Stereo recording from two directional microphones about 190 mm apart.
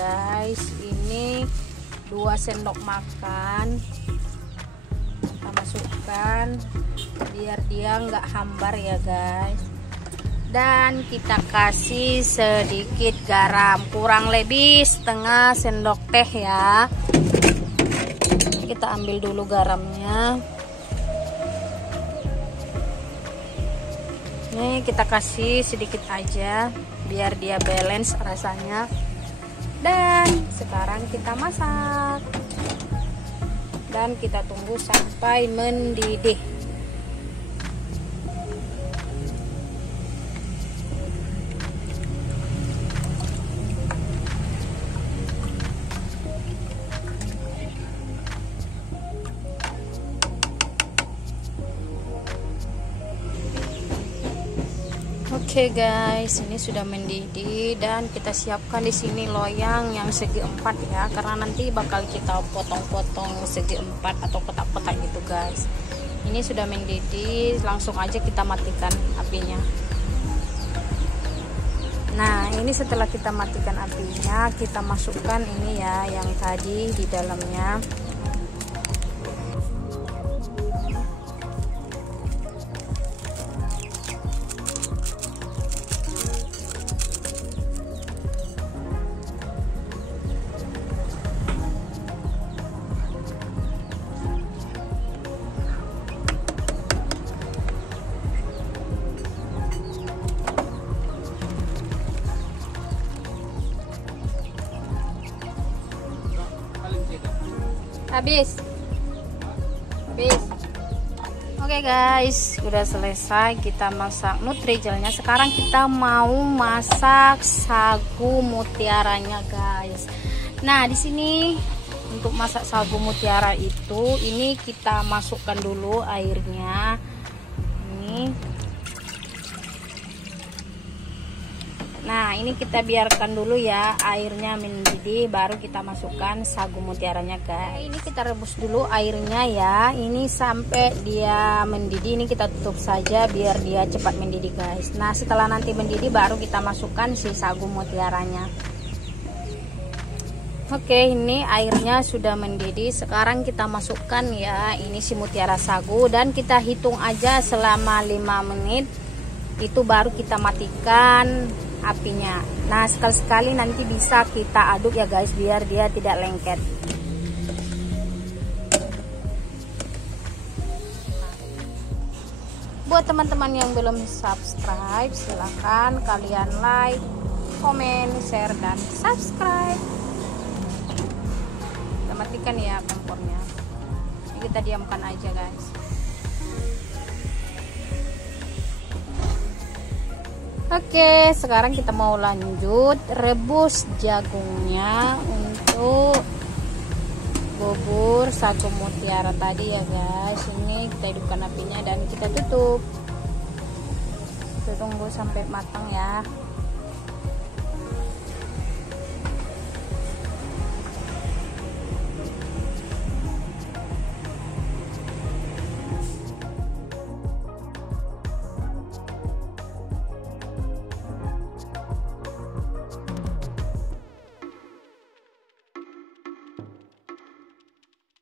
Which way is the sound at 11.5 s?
5° left (ahead or behind).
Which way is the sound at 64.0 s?
Centre (ahead or behind).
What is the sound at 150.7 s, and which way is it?
Speech, 10° right (ahead or behind).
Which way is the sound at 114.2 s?
Centre (ahead or behind).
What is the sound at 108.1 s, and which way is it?
Music, 15° right (ahead or behind).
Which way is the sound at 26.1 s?
5° left (ahead or behind).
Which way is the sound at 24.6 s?
25° left (ahead or behind).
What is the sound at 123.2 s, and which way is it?
A woman's voice, 15° left (ahead or behind).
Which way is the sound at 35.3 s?
20° right (ahead or behind).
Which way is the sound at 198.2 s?
20° right (ahead or behind).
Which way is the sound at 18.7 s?
25° left (ahead or behind).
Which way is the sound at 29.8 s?
15° right (ahead or behind).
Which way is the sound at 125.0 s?
5° right (ahead or behind).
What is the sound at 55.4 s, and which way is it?
Speech, centre (ahead or behind).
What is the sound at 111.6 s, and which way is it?
A woman's voice, 5° left (ahead or behind).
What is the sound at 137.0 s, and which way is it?
Speech, 10° right (ahead or behind).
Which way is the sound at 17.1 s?
50° left (ahead or behind).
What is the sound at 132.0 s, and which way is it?
Speech, 10° right (ahead or behind).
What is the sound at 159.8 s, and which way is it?
A woman's voice, 10° right (ahead or behind).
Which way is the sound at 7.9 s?
25° right (ahead or behind).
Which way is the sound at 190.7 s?
15° right (ahead or behind).